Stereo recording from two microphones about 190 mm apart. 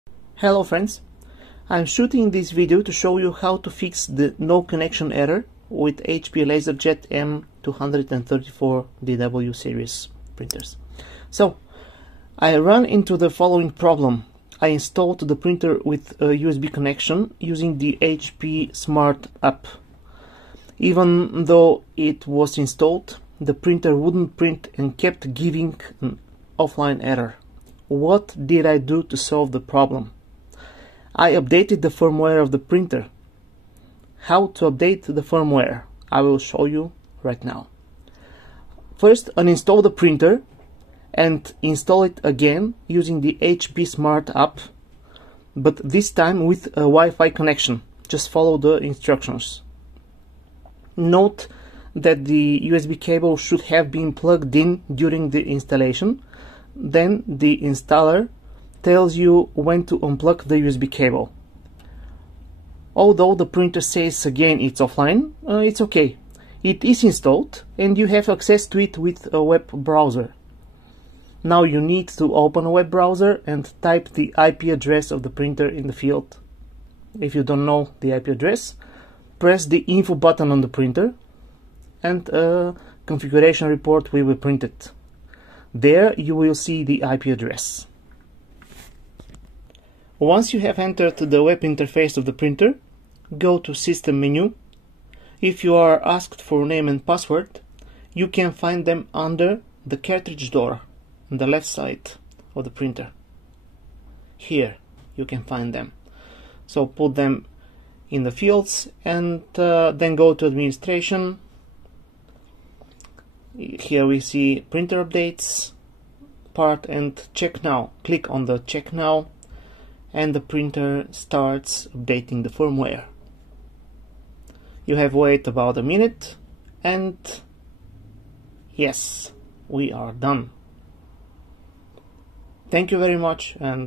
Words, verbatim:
Hello friends, I'm shooting this video to show you how to fix the no connection error with H P LaserJet M two thirty-four D W series printers. So I ran into the following problem. I installed the printer with a U S B connection using the H P Smart app. Even though it was installed, the printer wouldn't print and kept giving an offline error. What did I do to solve the problem? I updated the firmware of the printer. How to update the firmware? I will show you right now. First, uninstall the printer and install it again using the H P Smart app, but this time with a Wi-Fi connection. Just follow the instructions. Note that the U S B cable should have been plugged in during the installation. Then the installer tells you when to unplug the U S B cable. Although the printer says again it's offline, uh, it's okay. It is installed and you have access to it with a web browser. Now you need to open a web browser and type the I P address of the printer in the field. If you don't know the I P address, press the info button on the printer and a configuration report will be printed. There you will see the I P address. Once you have entered the web interface of the printer, go to System menu. If you are asked for name and password, you can find them under the cartridge door on the left side of the printer. Here you can find them. So put them in the fields and uh, then go to administration. Here we see printer updates part and check now. Click on the check now and the printer starts updating the firmware. You have wait about a minute and yes, we are done. Thank you very much and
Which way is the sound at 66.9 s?
20° right (ahead or behind).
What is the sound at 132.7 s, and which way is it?
Speech, 25° right (ahead or behind).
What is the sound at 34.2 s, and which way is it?
Speech, 25° right (ahead or behind).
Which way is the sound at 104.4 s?
30° right (ahead or behind).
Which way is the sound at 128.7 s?
25° right (ahead or behind).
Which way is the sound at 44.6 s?
20° right (ahead or behind).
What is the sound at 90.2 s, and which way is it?
Speech, 30° right (ahead or behind).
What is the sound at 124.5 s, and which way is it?
Speech, 25° right (ahead or behind).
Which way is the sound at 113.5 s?
30° right (ahead or behind).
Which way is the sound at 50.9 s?
20° right (ahead or behind).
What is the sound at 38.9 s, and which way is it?
Speech, 20° right (ahead or behind).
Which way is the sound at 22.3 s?
20° right (ahead or behind).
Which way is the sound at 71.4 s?
20° right (ahead or behind).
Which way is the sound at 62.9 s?
20° right (ahead or behind).